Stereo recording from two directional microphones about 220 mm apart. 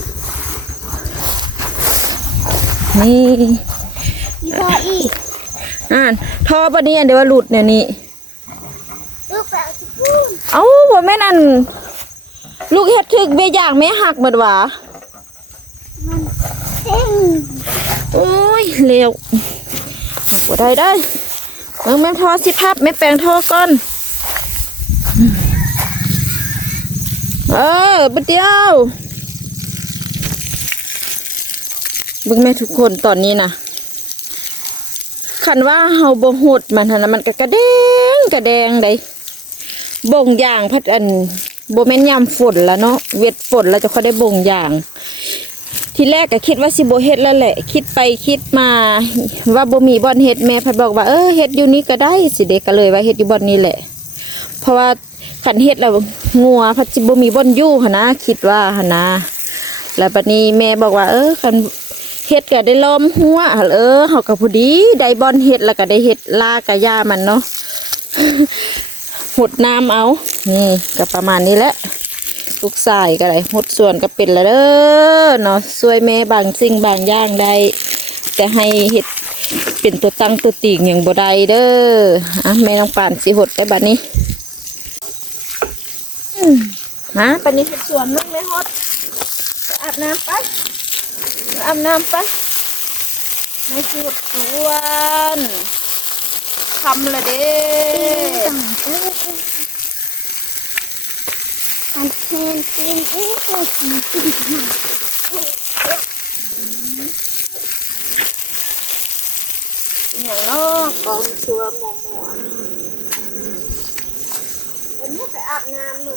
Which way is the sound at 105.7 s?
10° right (ahead or behind).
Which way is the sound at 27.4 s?
15° right (ahead or behind).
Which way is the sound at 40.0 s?
30° right (ahead or behind).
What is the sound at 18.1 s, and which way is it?
Speech, 50° right (ahead or behind).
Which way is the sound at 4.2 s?
30° right (ahead or behind).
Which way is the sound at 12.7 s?
20° right (ahead or behind).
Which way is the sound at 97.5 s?
20° left (ahead or behind).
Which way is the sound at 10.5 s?
5° right (ahead or behind).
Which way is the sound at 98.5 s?
15° left (ahead or behind).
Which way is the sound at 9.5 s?
50° left (ahead or behind).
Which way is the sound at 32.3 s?
15° right (ahead or behind).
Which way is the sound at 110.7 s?
25° left (ahead or behind).